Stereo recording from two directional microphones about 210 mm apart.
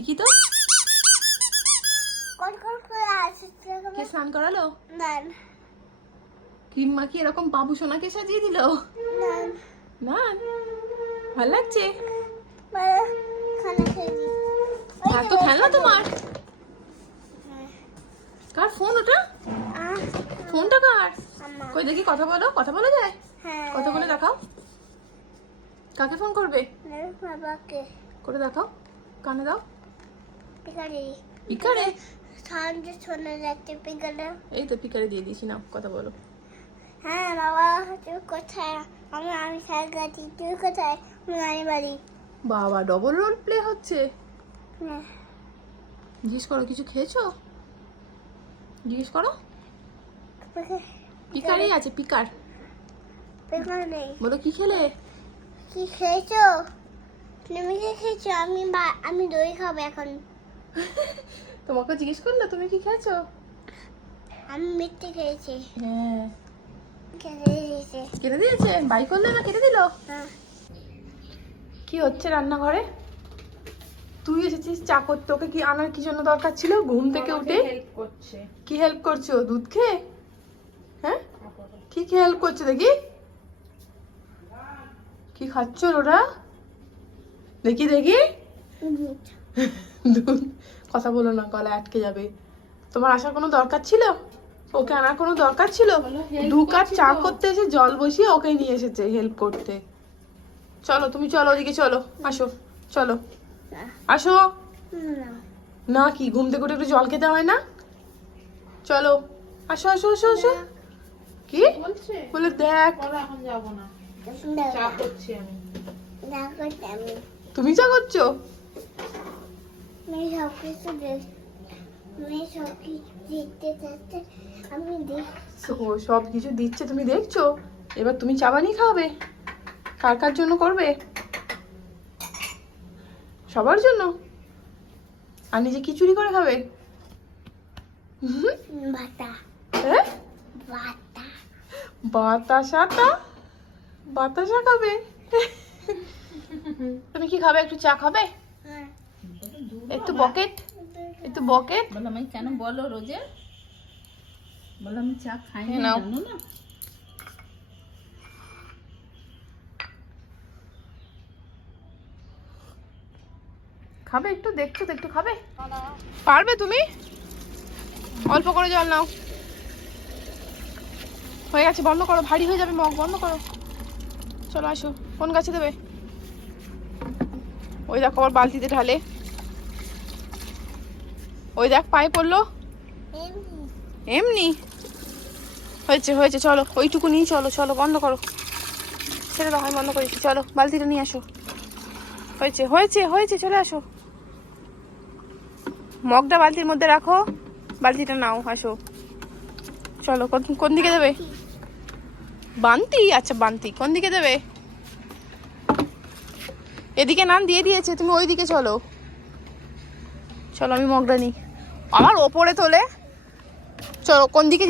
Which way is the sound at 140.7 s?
Centre (ahead or behind).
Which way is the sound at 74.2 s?
Centre (ahead or behind).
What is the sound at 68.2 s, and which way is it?
A woman's voice, 20° right (ahead or behind).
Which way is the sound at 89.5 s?
Centre (ahead or behind).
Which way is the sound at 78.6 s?
5° right (ahead or behind).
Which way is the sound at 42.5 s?
15° right (ahead or behind).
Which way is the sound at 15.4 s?
25° right (ahead or behind).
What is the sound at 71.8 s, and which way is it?
A child's voice, 5° right (ahead or behind).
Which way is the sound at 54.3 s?
25° right (ahead or behind).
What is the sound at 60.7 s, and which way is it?
A woman's voice, 20° right (ahead or behind).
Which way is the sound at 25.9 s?
20° right (ahead or behind).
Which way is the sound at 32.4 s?
5° left (ahead or behind).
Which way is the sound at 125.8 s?
Centre (ahead or behind).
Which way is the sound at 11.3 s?
25° right (ahead or behind).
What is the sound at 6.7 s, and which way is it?
A woman's voice, 25° right (ahead or behind).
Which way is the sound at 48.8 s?
20° right (ahead or behind).